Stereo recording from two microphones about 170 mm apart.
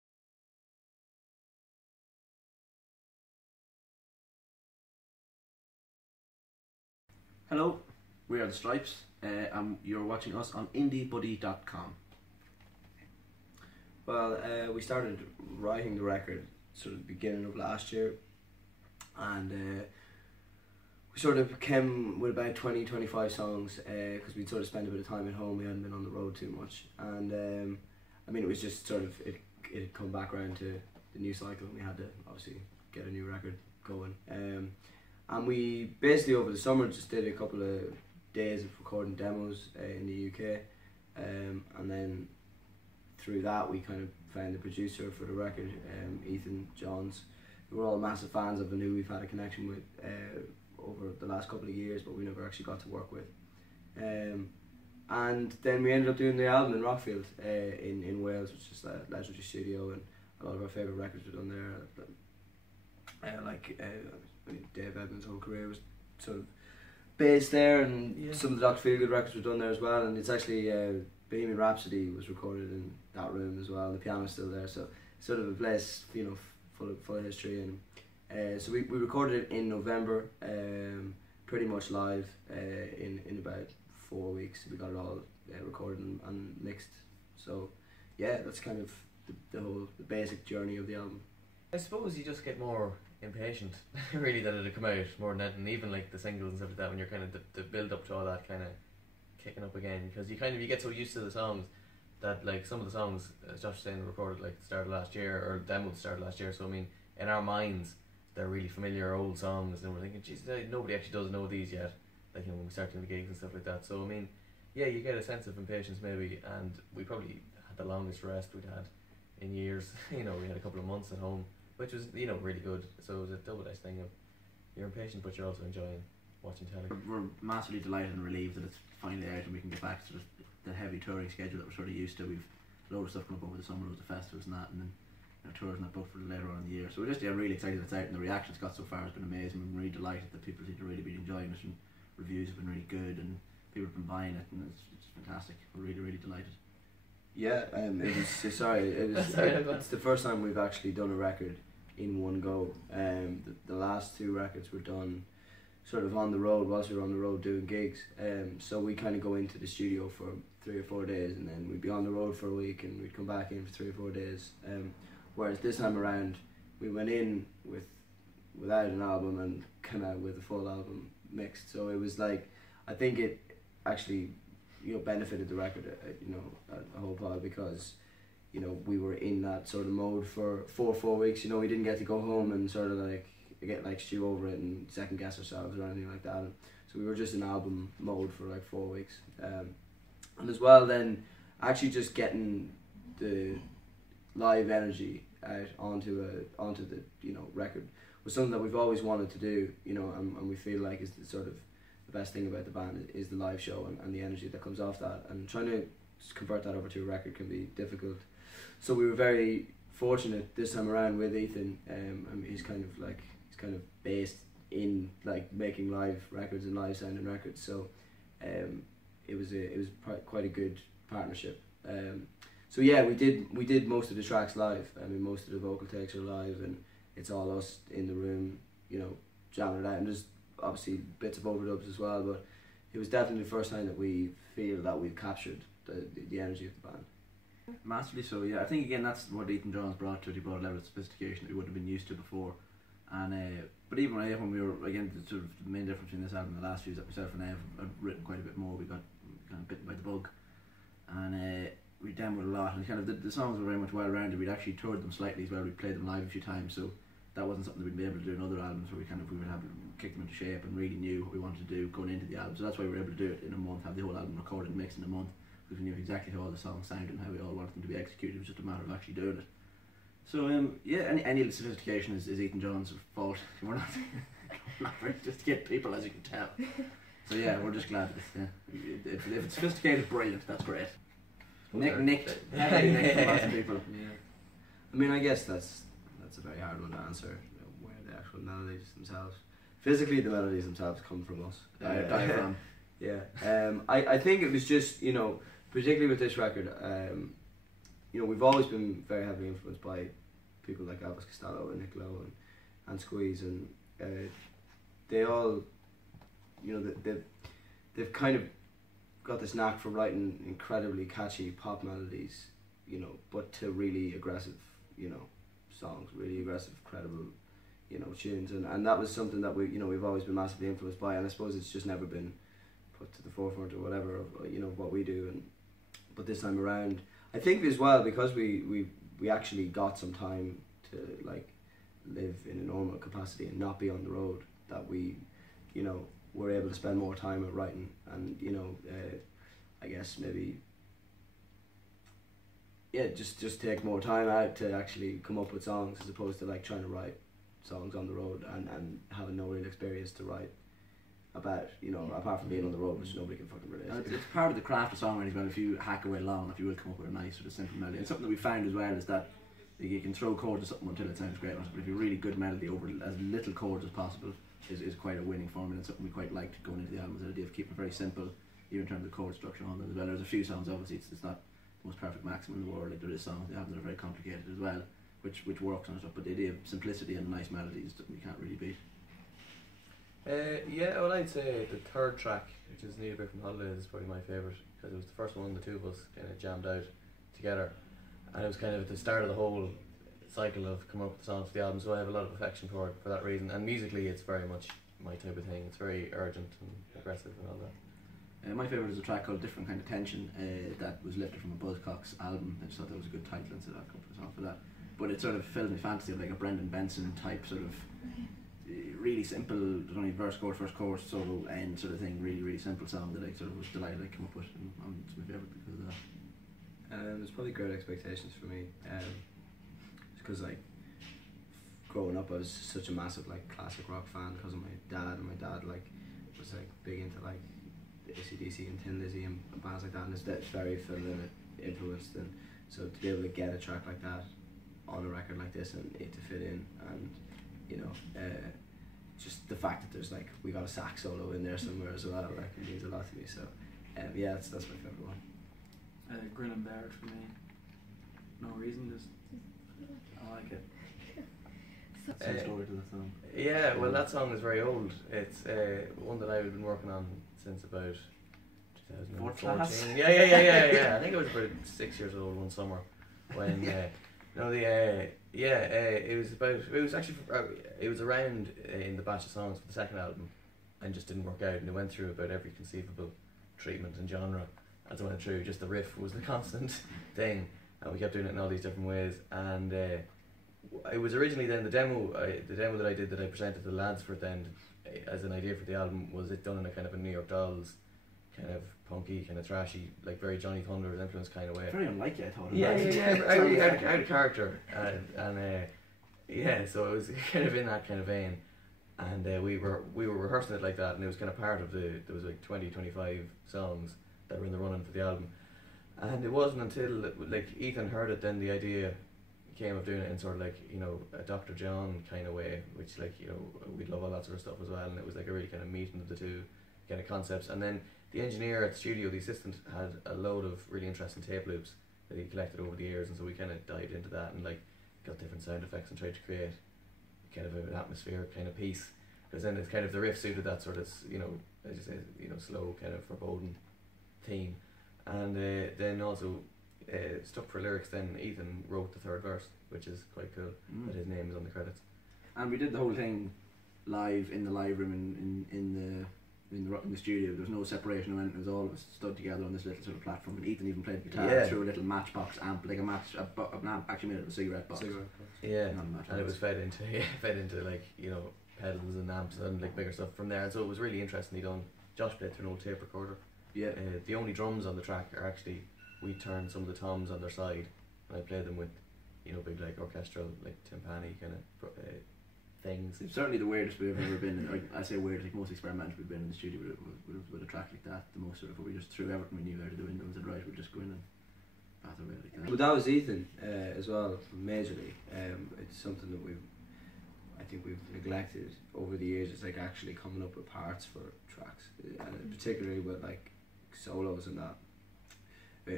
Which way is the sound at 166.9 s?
5° left (ahead or behind).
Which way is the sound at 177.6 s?
5° left (ahead or behind).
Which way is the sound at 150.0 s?
5° left (ahead or behind).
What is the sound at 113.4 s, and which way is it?
Speech, 15° right (ahead or behind).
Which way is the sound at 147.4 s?
5° left (ahead or behind).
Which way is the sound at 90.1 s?
5° left (ahead or behind).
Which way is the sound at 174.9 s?
5° left (ahead or behind).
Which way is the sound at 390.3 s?
15° right (ahead or behind).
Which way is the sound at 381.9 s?
15° right (ahead or behind).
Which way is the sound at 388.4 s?
10° right (ahead or behind).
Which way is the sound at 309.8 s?
5° left (ahead or behind).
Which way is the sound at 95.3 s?
15° right (ahead or behind).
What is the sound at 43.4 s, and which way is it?
Speech, 5° left (ahead or behind).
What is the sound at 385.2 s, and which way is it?
Speech, 20° right (ahead or behind).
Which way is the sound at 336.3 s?
5° left (ahead or behind).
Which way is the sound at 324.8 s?
5° left (ahead or behind).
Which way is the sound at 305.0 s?
5° left (ahead or behind).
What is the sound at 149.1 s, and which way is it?
A man's voice, 10° right (ahead or behind).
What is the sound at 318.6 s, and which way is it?
A man's voice, 5° left (ahead or behind).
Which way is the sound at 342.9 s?
5° left (ahead or behind).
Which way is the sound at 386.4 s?
20° right (ahead or behind).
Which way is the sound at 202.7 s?
5° left (ahead or behind).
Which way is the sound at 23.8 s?
5° left (ahead or behind).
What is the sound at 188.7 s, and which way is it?
Speech, 5° left (ahead or behind).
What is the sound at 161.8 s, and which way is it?
Speech, 5° left (ahead or behind).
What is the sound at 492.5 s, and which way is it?
Speech, 10° right (ahead or behind).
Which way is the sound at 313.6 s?
Centre (ahead or behind).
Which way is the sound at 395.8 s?
20° right (ahead or behind).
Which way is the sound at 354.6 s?
10° right (ahead or behind).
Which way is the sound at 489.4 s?
15° right (ahead or behind).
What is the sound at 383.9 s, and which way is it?
Speech, 20° right (ahead or behind).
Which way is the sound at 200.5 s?
5° left (ahead or behind).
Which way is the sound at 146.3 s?
10° right (ahead or behind).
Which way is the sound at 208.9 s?
5° left (ahead or behind).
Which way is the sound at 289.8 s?
5° left (ahead or behind).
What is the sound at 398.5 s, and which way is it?
Speech, 10° right (ahead or behind).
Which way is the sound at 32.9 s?
5° left (ahead or behind).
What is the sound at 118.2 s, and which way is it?
Speech, 15° right (ahead or behind).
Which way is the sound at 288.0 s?
5° left (ahead or behind).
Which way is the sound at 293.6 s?
5° left (ahead or behind).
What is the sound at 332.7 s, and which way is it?
A man's voice, 5° left (ahead or behind).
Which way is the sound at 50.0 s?
10° left (ahead or behind).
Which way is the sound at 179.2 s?
5° left (ahead or behind).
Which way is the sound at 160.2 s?
5° left (ahead or behind).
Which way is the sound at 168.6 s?
5° left (ahead or behind).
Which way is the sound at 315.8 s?
5° left (ahead or behind).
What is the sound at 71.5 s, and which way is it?
Speech, 5° left (ahead or behind).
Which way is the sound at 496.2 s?
15° right (ahead or behind).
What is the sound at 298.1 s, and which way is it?
Speech, 10° left (ahead or behind).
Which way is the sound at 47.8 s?
5° left (ahead or behind).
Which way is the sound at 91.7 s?
15° right (ahead or behind).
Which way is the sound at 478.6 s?
10° right (ahead or behind).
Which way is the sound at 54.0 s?
5° left (ahead or behind).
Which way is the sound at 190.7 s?
5° left (ahead or behind).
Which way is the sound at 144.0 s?
10° right (ahead or behind).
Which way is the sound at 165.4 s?
5° left (ahead or behind).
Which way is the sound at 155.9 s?
5° left (ahead or behind).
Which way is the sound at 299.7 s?
5° left (ahead or behind).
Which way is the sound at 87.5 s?
5° left (ahead or behind).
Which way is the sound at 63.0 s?
5° left (ahead or behind).